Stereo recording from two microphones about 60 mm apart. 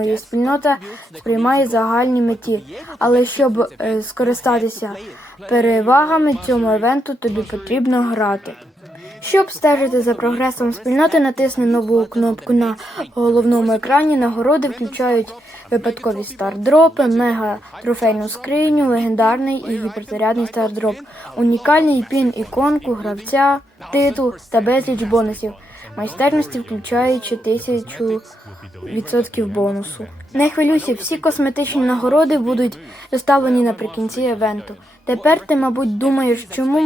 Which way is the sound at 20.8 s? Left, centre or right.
Centre.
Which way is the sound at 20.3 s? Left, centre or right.
Centre.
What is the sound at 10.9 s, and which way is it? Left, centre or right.
Speech, centre.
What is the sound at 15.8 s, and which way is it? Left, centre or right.
Speech, centre.